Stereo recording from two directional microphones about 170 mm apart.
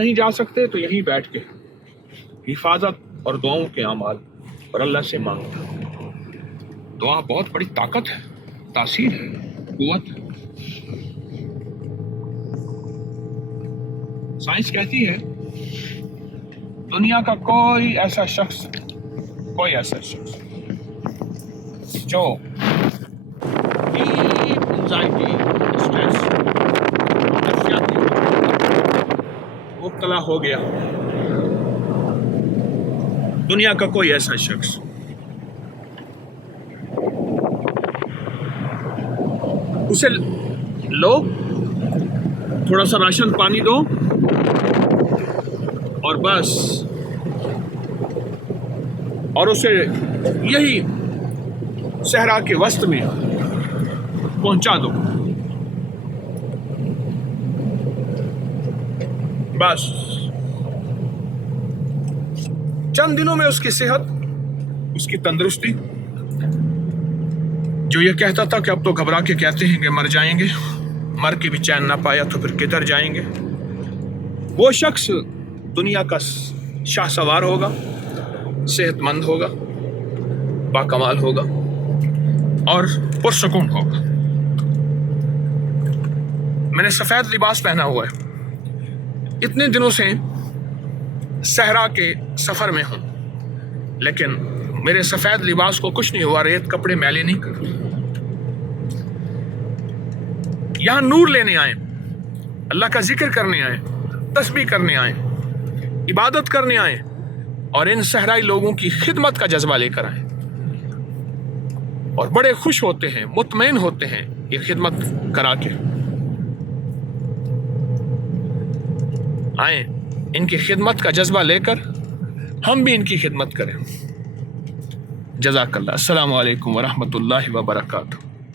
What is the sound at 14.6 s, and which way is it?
Speech, 50° right (ahead or behind).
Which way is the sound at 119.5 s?
25° right (ahead or behind).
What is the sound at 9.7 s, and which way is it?
Speech, 80° right.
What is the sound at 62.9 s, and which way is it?
A man's voice, 20° right (ahead or behind).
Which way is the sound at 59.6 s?
5° right (ahead or behind).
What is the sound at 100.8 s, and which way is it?
Speech, 10° right (ahead or behind).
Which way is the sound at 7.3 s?
90° right.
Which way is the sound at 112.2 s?
35° right (ahead or behind).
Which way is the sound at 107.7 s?
30° right (ahead or behind).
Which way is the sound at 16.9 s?
25° right (ahead or behind).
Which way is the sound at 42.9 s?
5° right (ahead or behind).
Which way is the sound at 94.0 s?
20° right (ahead or behind).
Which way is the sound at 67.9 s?
5° right (ahead or behind).